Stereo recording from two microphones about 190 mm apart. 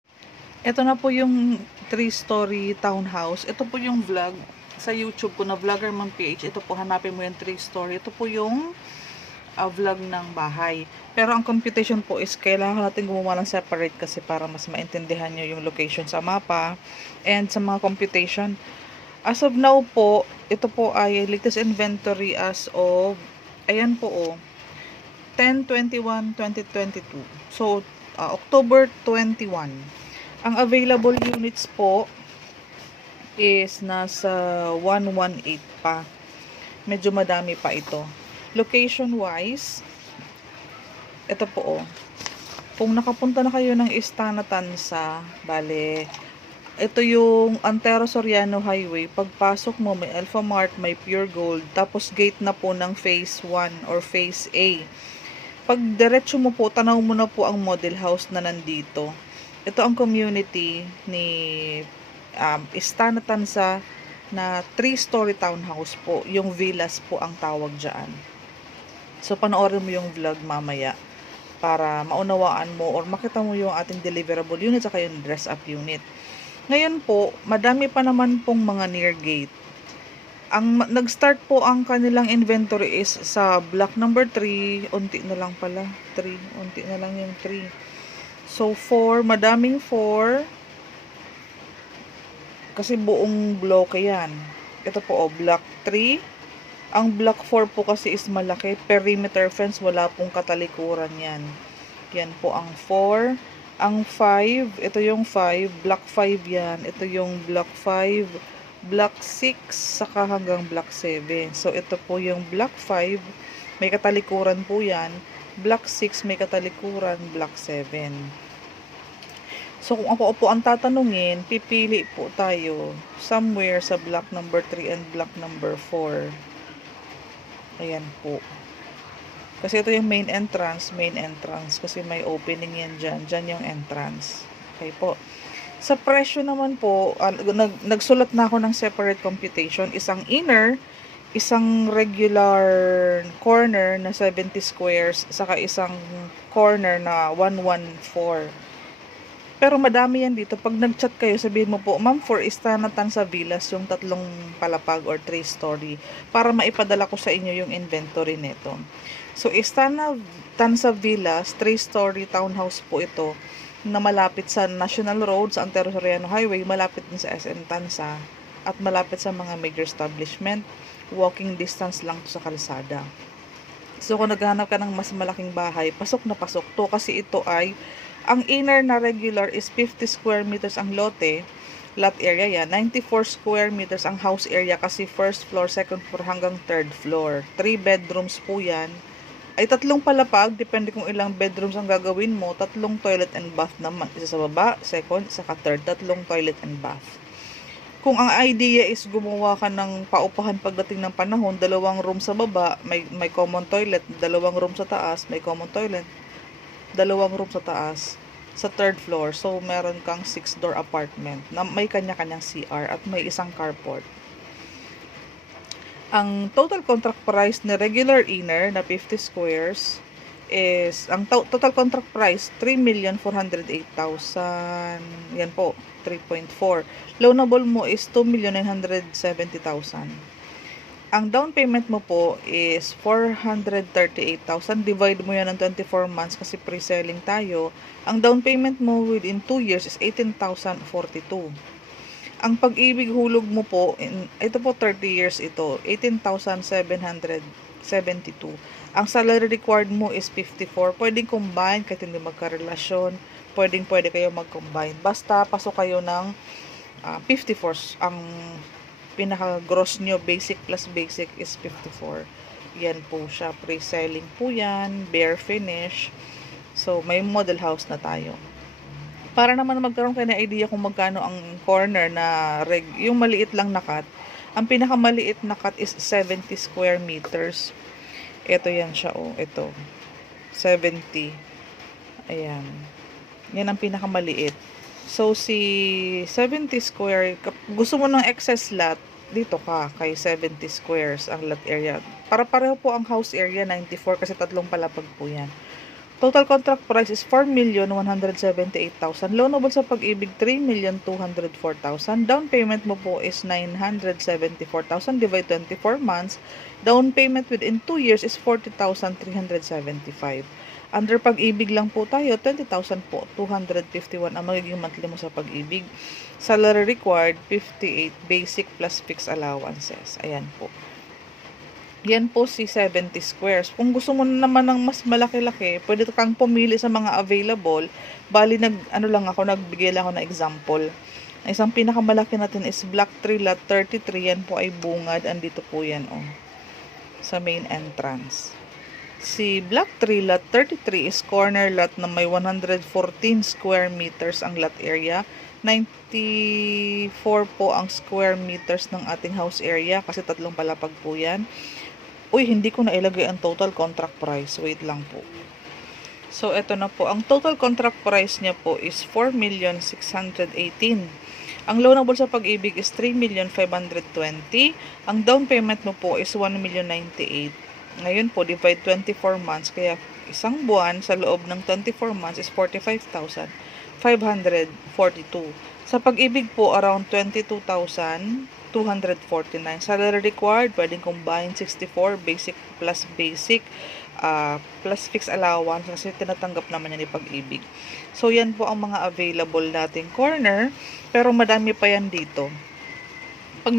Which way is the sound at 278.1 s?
10° left (ahead or behind).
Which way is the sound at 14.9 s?
10° left (ahead or behind).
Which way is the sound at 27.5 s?
10° left (ahead or behind).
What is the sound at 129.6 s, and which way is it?
Speech, 10° left (ahead or behind).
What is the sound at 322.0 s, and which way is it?
Speech, 10° left (ahead or behind).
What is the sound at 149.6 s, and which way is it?
Speech, 10° left (ahead or behind).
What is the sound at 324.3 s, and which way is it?
Speech, 10° left (ahead or behind).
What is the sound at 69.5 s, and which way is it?
Speech, 10° left (ahead or behind).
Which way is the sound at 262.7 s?
10° left (ahead or behind).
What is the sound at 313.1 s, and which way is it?
Speech, 20° left (ahead or behind).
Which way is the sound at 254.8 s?
10° left (ahead or behind).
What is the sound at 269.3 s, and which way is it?
Speech, 10° left (ahead or behind).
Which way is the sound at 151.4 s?
20° left (ahead or behind).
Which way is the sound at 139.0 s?
10° left (ahead or behind).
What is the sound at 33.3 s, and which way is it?
Speech, 15° left (ahead or behind).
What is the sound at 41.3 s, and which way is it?
Speech, 20° left (ahead or behind).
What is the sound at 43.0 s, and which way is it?
Speech, 20° left (ahead or behind).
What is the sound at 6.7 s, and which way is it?
Speech, 25° left (ahead or behind).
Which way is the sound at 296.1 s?
10° left (ahead or behind).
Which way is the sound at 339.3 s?
5° left (ahead or behind).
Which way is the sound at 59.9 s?
20° left (ahead or behind).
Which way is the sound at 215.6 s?
15° left (ahead or behind).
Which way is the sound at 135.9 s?
10° left (ahead or behind).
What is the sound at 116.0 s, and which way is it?
Speech, 10° left (ahead or behind).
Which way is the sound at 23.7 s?
15° left (ahead or behind).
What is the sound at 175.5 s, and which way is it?
Speech, 10° left (ahead or behind).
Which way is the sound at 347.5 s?
10° left (ahead or behind).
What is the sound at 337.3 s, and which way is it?
Speech, 10° left (ahead or behind).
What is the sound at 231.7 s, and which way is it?
Speech, 10° left (ahead or behind).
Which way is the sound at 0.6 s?
10° left (ahead or behind).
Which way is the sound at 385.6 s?
15° left (ahead or behind).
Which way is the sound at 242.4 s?
10° left (ahead or behind).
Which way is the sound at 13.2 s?
5° right (ahead or behind).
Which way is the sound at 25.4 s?
10° left (ahead or behind).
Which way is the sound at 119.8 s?
20° left (ahead or behind).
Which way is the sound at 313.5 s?
10° left (ahead or behind).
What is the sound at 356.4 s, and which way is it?
Speech, 5° right (ahead or behind).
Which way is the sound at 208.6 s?
10° left (ahead or behind).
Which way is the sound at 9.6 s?
15° left (ahead or behind).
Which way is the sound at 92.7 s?
15° left (ahead or behind).